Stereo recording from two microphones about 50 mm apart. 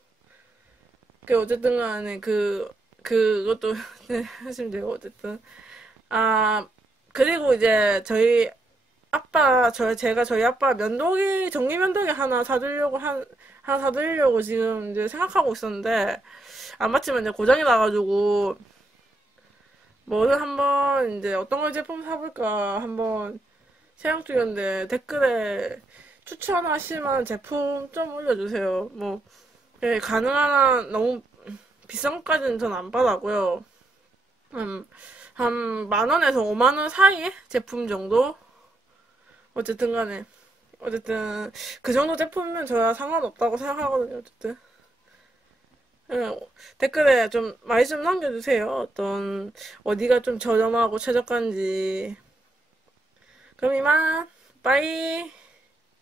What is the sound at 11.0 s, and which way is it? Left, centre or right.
Speech, right.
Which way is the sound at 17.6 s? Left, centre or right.
Centre.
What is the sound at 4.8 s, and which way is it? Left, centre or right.
Speech, right.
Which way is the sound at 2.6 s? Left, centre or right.
Centre.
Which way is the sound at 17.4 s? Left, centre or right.
Centre.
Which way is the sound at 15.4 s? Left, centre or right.
Centre.